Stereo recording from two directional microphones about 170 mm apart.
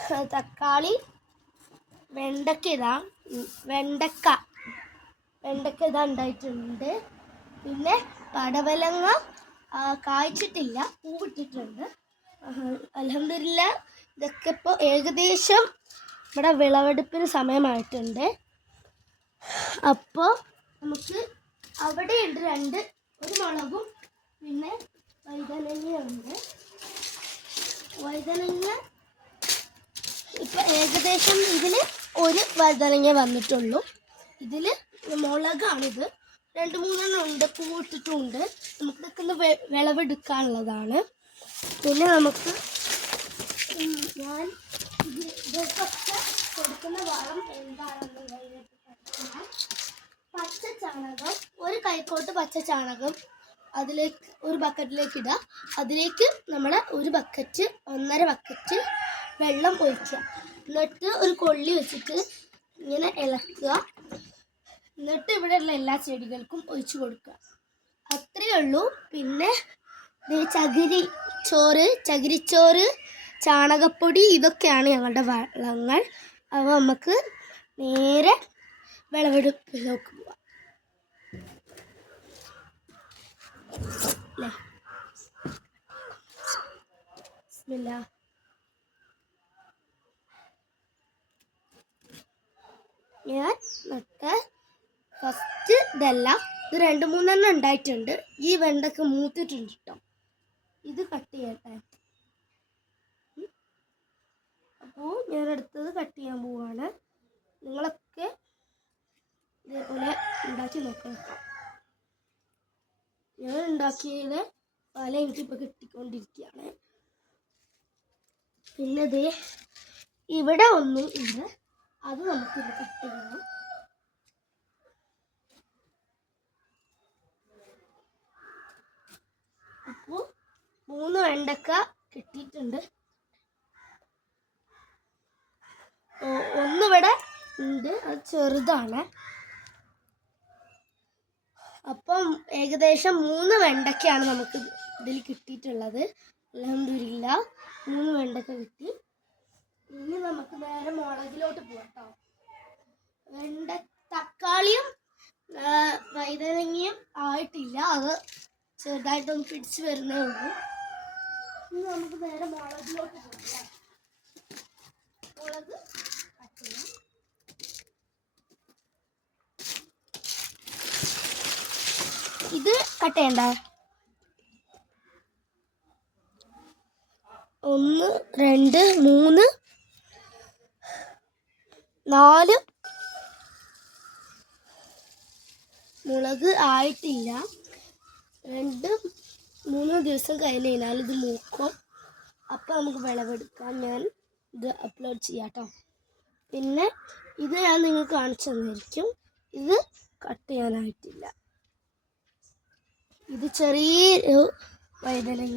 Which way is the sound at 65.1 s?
30° right (ahead or behind).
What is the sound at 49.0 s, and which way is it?
Coin, 85° left.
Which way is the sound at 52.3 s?
20° right (ahead or behind).